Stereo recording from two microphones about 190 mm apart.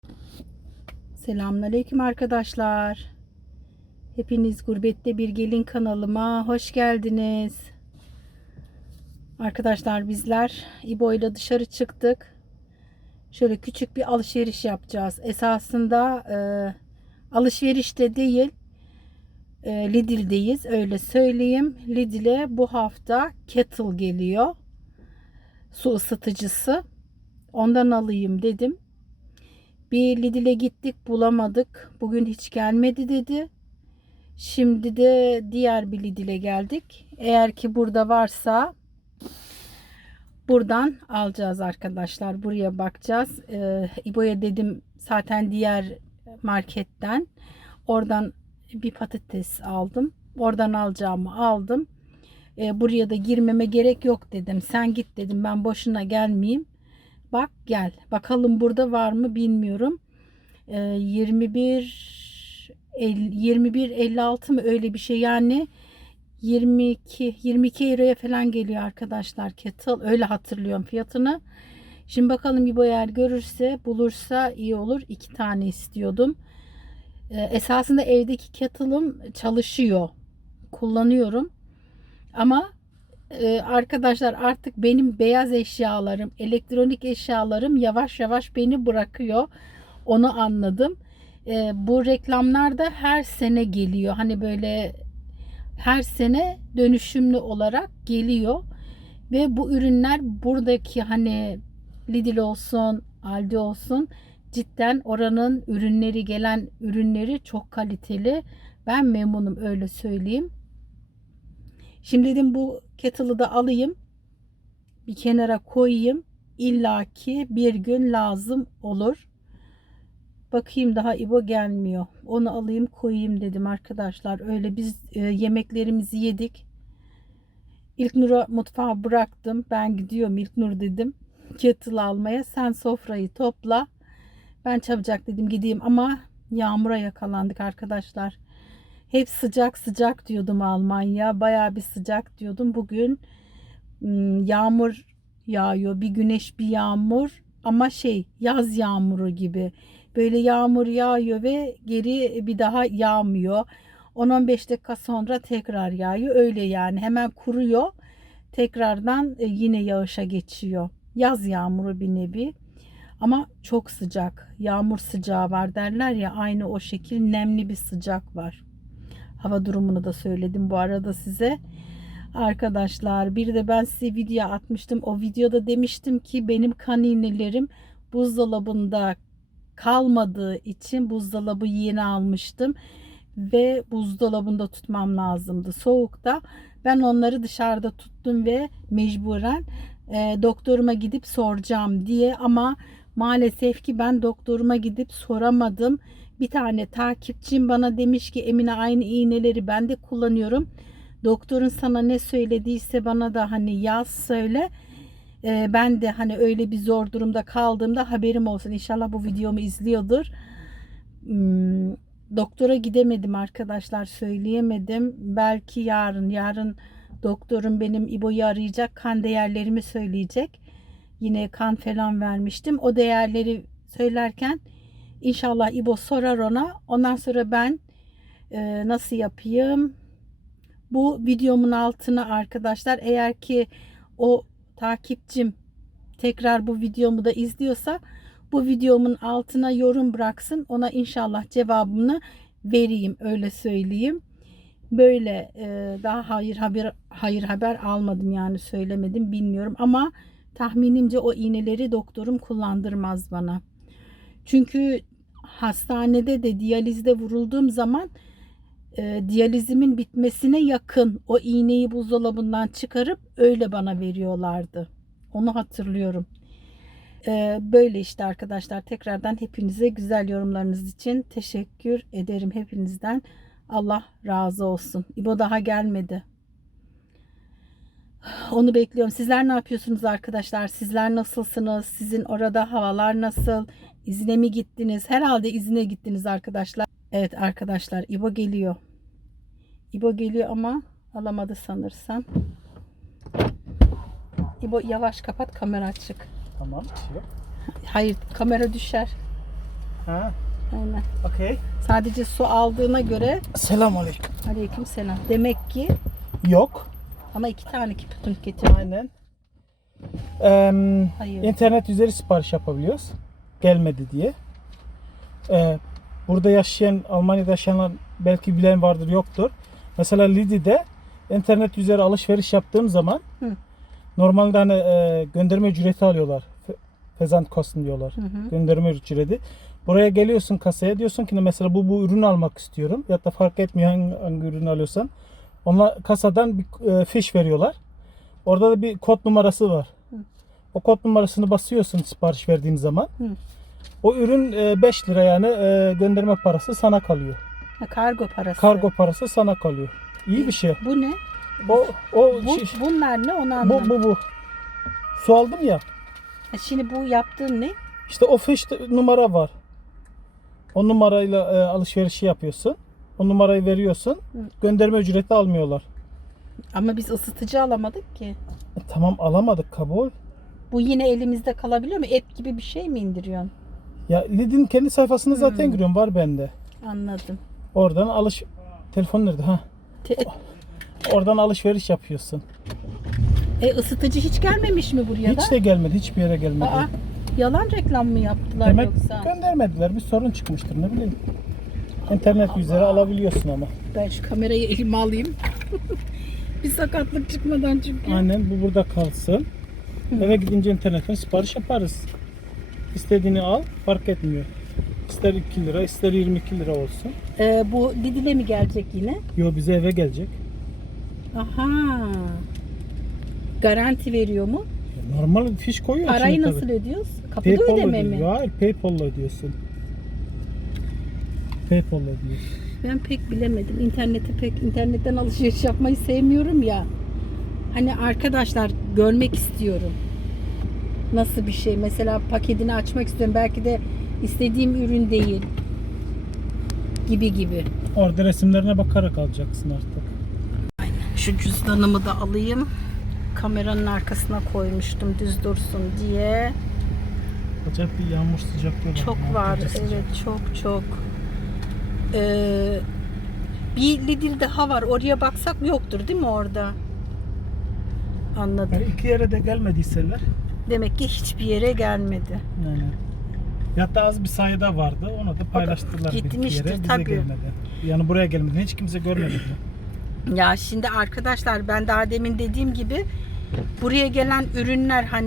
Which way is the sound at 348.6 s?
25° left (ahead or behind).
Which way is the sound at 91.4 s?
5° right (ahead or behind).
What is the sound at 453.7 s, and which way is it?
Speech, 25° left (ahead or behind).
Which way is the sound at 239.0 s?
Centre (ahead or behind).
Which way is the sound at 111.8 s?
Centre (ahead or behind).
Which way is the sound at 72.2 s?
Centre (ahead or behind).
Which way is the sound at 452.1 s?
30° left (ahead or behind).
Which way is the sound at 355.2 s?
25° left (ahead or behind).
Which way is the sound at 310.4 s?
25° left (ahead or behind).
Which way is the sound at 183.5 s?
5° right (ahead or behind).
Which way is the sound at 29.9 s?
5° right (ahead or behind).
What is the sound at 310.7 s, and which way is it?
Speech, 35° left (ahead or behind).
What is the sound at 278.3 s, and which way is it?
Speech, centre (ahead or behind).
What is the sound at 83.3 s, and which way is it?
Speech, centre (ahead or behind).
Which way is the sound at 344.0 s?
25° left (ahead or behind).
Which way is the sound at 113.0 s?
Centre (ahead or behind).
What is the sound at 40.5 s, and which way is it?
Speech, centre (ahead or behind).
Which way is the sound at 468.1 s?
55° left (ahead or behind).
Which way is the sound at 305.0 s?
Centre (ahead or behind).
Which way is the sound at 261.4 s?
Centre (ahead or behind).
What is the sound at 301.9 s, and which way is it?
Speech, 5° right (ahead or behind).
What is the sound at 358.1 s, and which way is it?
Speech, 25° left (ahead or behind).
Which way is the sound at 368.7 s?
25° left (ahead or behind).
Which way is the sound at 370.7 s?
Centre (ahead or behind).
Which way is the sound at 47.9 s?
Centre (ahead or behind).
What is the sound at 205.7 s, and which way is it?
A woman's voice, centre (ahead or behind).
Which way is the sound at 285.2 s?
5° right (ahead or behind).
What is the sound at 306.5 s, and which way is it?
Speech, 25° left (ahead or behind).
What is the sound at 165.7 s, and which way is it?
Speech, 5° right (ahead or behind).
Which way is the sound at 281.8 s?
40° right (ahead or behind).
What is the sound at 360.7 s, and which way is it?
Speech, 25° left (ahead or behind).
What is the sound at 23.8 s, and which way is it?
Speech, centre (ahead or behind).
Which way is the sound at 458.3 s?
20° left (ahead or behind).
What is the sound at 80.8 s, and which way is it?
Speech, centre (ahead or behind).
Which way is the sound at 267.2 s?
Centre (ahead or behind).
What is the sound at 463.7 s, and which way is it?
Speech, 60° left (ahead or behind).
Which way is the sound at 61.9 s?
Centre (ahead or behind).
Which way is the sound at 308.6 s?
35° left (ahead or behind).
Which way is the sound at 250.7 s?
5° right (ahead or behind).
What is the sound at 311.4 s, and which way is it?
Speech, 25° left (ahead or behind).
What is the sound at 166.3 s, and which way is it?
Speech, 5° right (ahead or behind).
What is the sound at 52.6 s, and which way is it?
Speech, centre (ahead or behind).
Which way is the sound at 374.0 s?
25° left (ahead or behind).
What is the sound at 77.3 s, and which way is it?
Speech, centre (ahead or behind).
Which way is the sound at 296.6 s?
45° left (ahead or behind).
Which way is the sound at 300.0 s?
45° left (ahead or behind).